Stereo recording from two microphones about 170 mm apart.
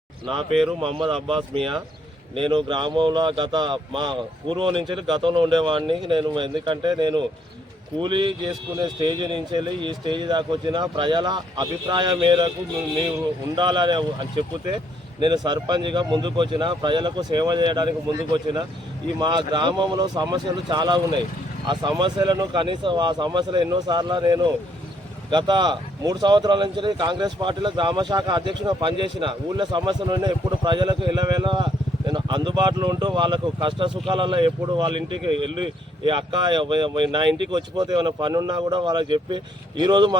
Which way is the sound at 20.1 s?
25° right (ahead or behind).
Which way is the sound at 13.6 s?
25° right (ahead or behind).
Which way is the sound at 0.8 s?
30° right (ahead or behind).